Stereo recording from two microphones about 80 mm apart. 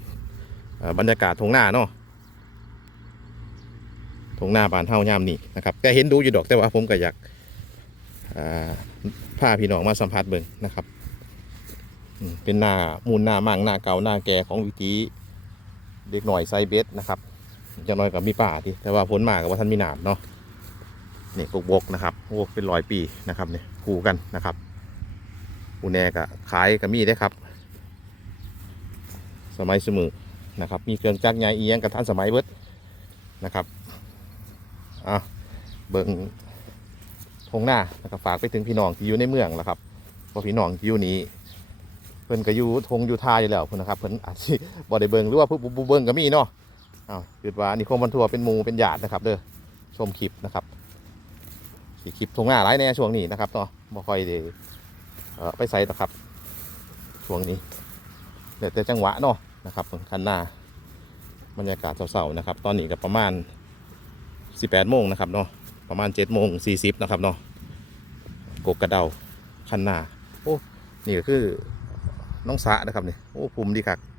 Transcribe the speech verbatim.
บรรยากาศทงหน้าเนาะทงหน้าบ้านเฮายามนี่นะครับแต่เห็นดูอยู่ดอกแต่ว่าผมก็อยากพาพี่น้องมาสัมผัสเบิ่งนะครับเป็นหน้ามูลหน้ามั่งหน้าเก่าหน้าแก่ของวิถีเด็กหน่อยไซเบสนะครับจะน้อยกับมีป่าที่แต่ว่าพ้นมากับว่าท่านมีหนามเนาะเนี่ยกบกนะครับโอ้เป็นร้อยปีนะครับเนี่ยคู่กันนะครับอูแนกับขายกับมีได้ครับสมัยสมือนะครับมีเครื่องจักรใหญ่เอียงกับท่านสมัยเบิดนะครับอ่ะเบิ่งทงหน้านะครับฝากไปถึงพี่น้องที่อยู่ในเมืองแล้วครับเพราะพี่น้องที่อยู่นี้เพิ่นก็อยู่ทงอยู่ท่าอยู่แล้วเพิ่นนะครับเพิ่นอาจจะบ่ได้เบิ่งหรือว่าผู้ผู้เบิ่งก็มีเนาะอ้าวคิดว่านี่คงบรรทัวเป็นหมู่เป็นญาตินะครับเด้อชมคลิปนะครับสิคลิปทงหน้าหลายแน่ช่วงนี้นะครับเนาะบ่ค่อยได้เอ่อไปใส่หรอกครับช่วงนี้เดี๋ยวแต่จังหวะเนาะนะครับคันหน้าบรรยากาศเศร้าๆนะครับตอนนี้ก็ประมาณสิบแปดโมงนะครับเนาะประมาณเจ็ดโมงสี่สิบนะครับเนาะกกกระเดาคันหน้าโอ้นี่ก็คือน้องสะนะครับนี่โอ้ภูมิดีครับ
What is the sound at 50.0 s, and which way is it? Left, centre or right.
Speech, left.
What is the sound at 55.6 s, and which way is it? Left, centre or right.
Speech, left.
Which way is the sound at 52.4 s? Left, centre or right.
Left.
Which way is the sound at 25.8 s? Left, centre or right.
Left.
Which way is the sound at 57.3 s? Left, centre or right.
Left.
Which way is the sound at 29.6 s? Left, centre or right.
Left.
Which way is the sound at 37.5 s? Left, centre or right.
Left.